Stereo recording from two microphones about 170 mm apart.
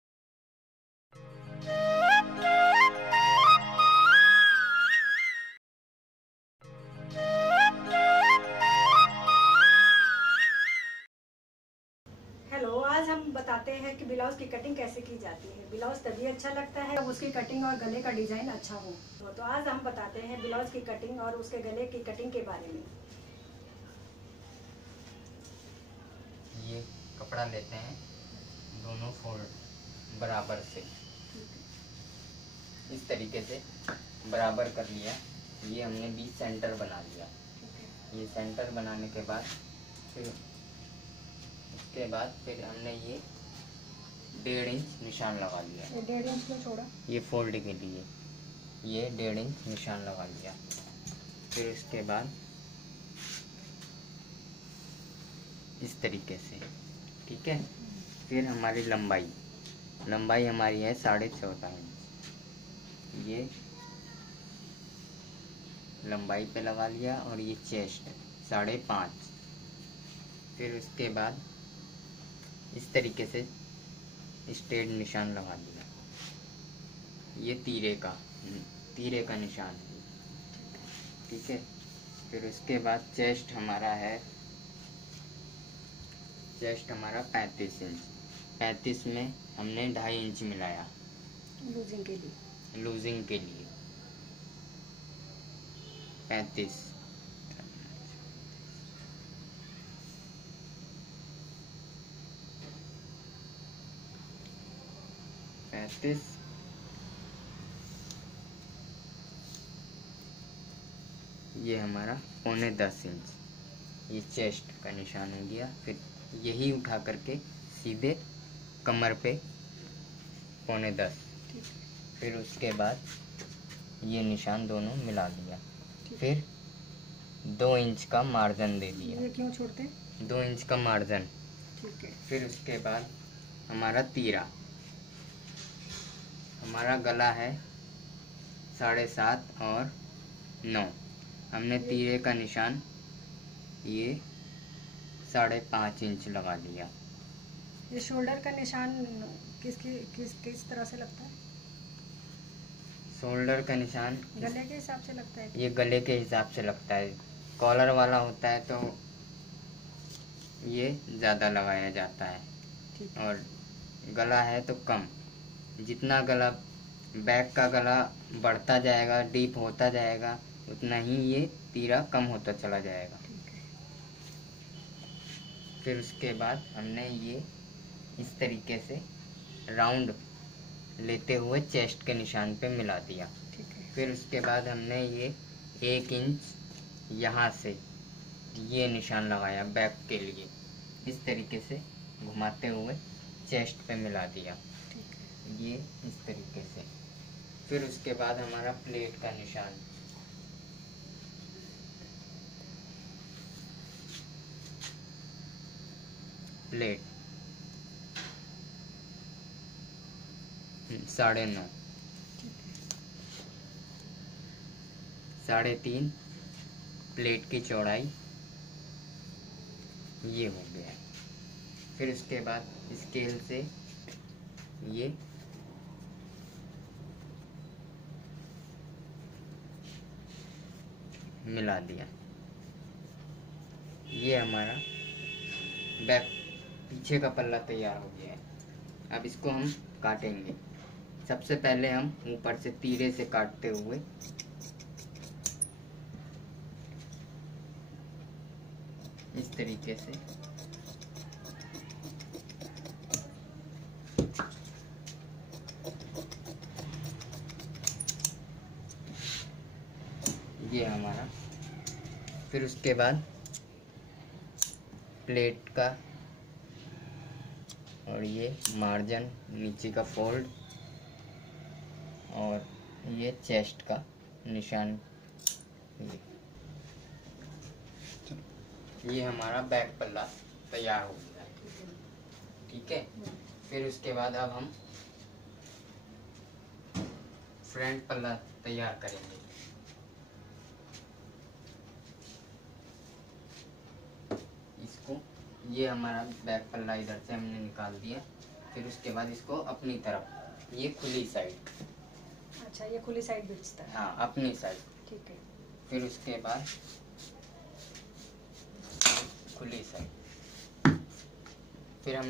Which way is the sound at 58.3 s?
65° left (ahead or behind).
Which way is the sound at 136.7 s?
70° left (ahead or behind).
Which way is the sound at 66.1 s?
60° left (ahead or behind).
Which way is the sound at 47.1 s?
45° left (ahead or behind).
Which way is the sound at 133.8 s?
70° left (ahead or behind).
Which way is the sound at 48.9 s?
30° left (ahead or behind).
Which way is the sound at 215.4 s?
50° left (ahead or behind).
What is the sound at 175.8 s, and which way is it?
Speech, 60° left (ahead or behind).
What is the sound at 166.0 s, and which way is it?
Speech, 65° left (ahead or behind).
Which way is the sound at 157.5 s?
55° left (ahead or behind).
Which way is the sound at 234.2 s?
65° left (ahead or behind).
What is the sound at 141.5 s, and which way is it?
Speech, 65° left (ahead or behind).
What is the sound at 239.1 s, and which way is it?
Speech, 60° left (ahead or behind).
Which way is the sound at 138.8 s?
65° left (ahead or behind).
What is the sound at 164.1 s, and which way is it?
Speech, 60° left (ahead or behind).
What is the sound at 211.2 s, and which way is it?
Speech, 60° left (ahead or behind).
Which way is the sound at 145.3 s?
60° left (ahead or behind).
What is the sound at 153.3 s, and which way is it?
Speech, 65° left (ahead or behind).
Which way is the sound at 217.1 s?
65° left (ahead or behind).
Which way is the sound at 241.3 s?
55° left (ahead or behind).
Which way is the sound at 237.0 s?
65° left (ahead or behind).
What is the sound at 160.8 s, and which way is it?
Speech, 60° left (ahead or behind).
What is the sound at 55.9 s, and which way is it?
Speech, 45° left (ahead or behind).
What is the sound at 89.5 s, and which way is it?
Speech, 40° left (ahead or behind).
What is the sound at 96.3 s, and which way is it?
Speech, 60° left (ahead or behind).